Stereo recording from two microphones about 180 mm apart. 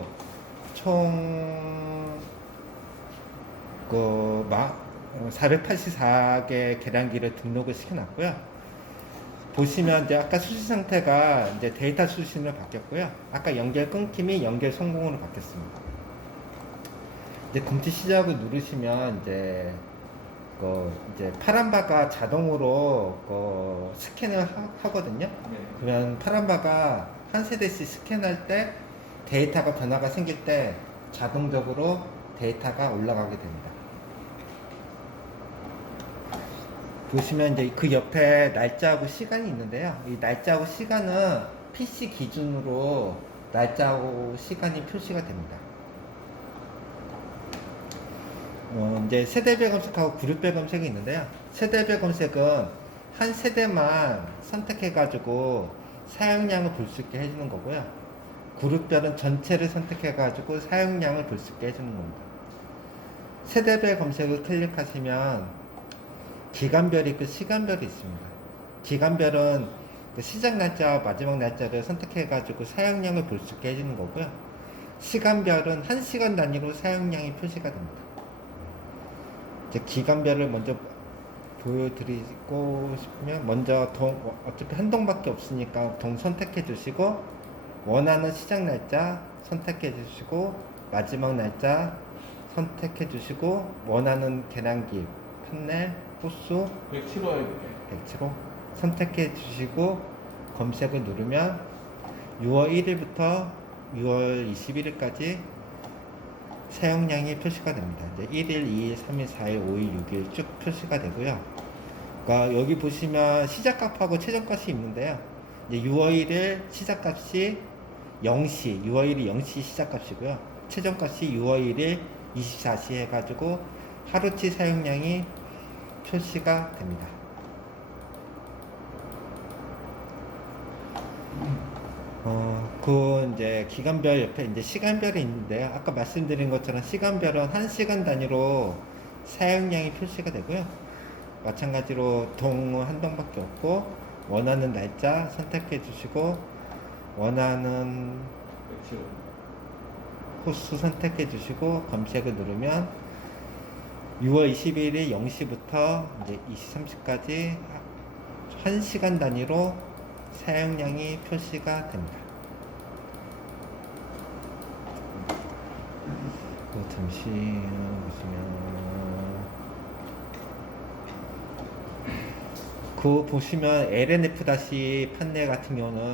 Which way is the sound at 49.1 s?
50° right (ahead or behind).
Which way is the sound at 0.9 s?
45° right (ahead or behind).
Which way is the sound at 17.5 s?
50° right (ahead or behind).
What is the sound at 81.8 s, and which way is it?
Speech, 50° right (ahead or behind).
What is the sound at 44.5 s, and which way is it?
Speech, 55° right (ahead or behind).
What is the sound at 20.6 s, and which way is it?
Speech, 55° right (ahead or behind).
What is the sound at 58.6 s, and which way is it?
Speech, 50° right (ahead or behind).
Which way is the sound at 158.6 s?
50° right (ahead or behind).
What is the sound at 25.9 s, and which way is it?
Speech, 55° right (ahead or behind).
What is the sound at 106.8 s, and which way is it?
A man's voice, 50° right (ahead or behind).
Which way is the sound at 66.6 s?
50° right (ahead or behind).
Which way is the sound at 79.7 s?
50° right (ahead or behind).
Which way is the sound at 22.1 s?
50° right (ahead or behind).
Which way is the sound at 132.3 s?
45° right (ahead or behind).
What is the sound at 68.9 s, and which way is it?
Speech, 50° right (ahead or behind).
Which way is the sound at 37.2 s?
55° right (ahead or behind).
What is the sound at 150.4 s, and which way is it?
Speech, 50° right (ahead or behind).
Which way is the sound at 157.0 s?
50° right (ahead or behind).